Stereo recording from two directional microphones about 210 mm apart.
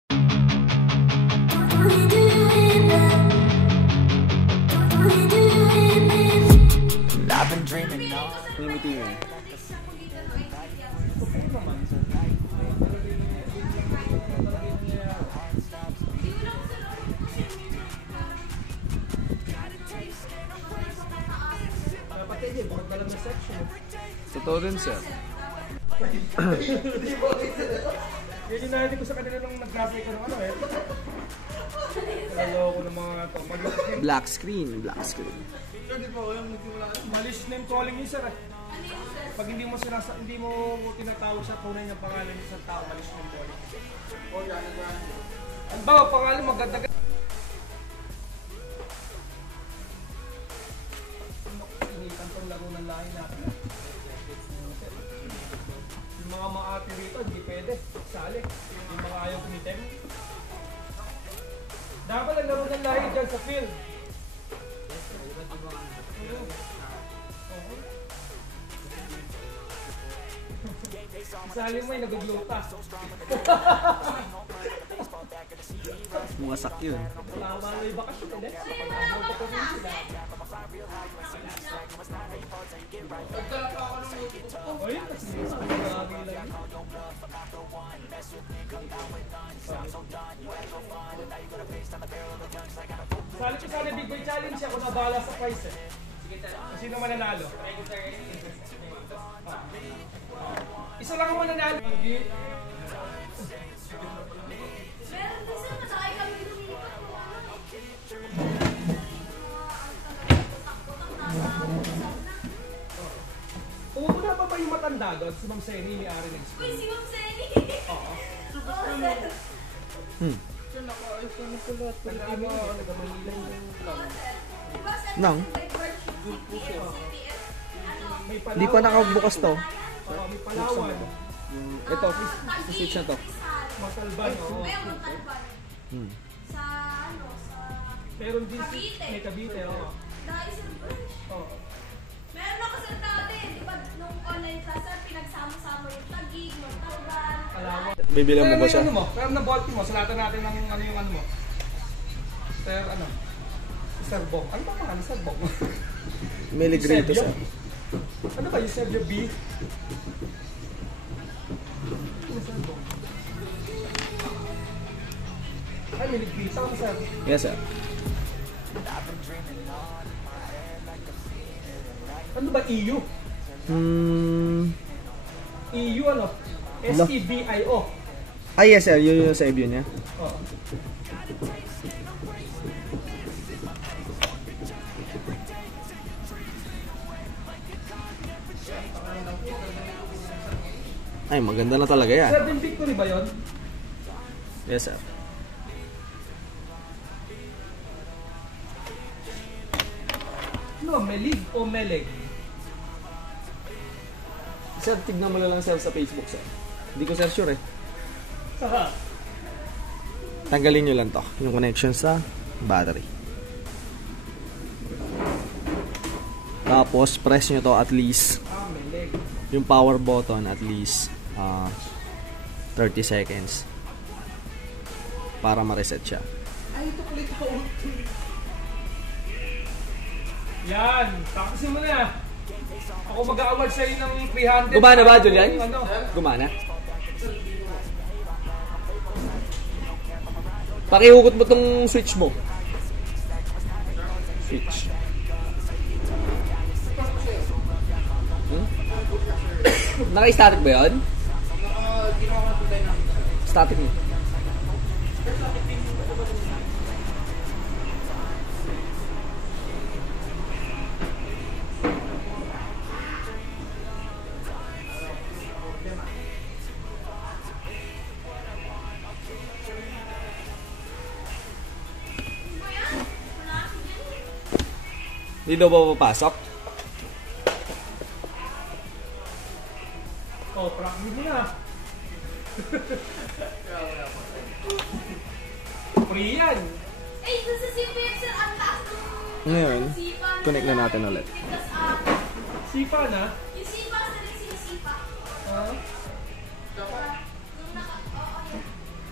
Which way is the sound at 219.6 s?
35° right (ahead or behind).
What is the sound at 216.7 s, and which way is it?
Speech, 50° right (ahead or behind).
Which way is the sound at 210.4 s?
30° right (ahead or behind).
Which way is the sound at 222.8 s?
40° right (ahead or behind).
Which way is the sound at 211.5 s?
45° right (ahead or behind).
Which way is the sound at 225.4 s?
35° right (ahead or behind).